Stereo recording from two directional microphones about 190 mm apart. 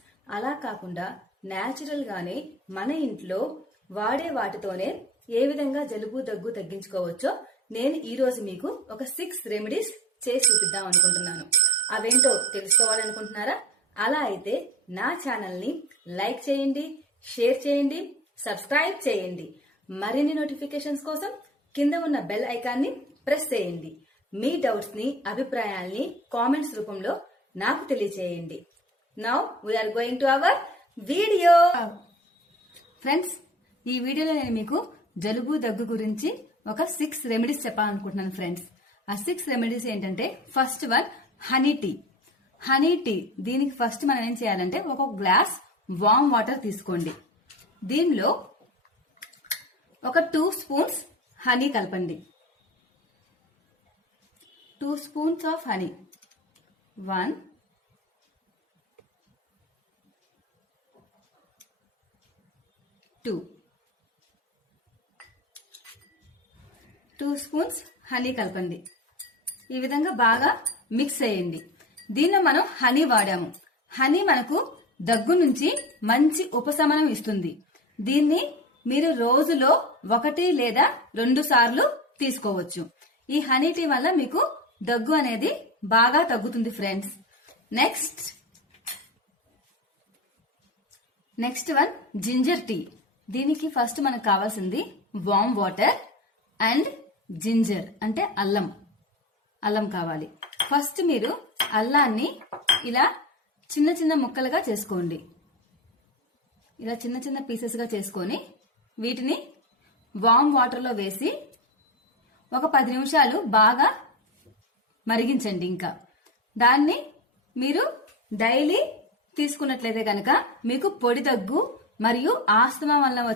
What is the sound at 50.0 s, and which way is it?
A woman's voice, 50° left (ahead or behind).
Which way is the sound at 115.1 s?
55° left (ahead or behind).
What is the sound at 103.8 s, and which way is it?
A woman's voice, 50° left (ahead or behind).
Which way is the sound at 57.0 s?
40° left (ahead or behind).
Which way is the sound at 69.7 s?
45° left (ahead or behind).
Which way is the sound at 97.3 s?
50° left (ahead or behind).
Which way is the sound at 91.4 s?
50° left (ahead or behind).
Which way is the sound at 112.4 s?
50° left (ahead or behind).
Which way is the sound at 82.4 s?
45° left (ahead or behind).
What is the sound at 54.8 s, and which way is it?
A woman's voice, 40° left (ahead or behind).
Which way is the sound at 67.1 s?
45° left (ahead or behind).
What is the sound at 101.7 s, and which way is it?
Speech, 55° left (ahead or behind).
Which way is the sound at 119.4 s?
55° left (ahead or behind).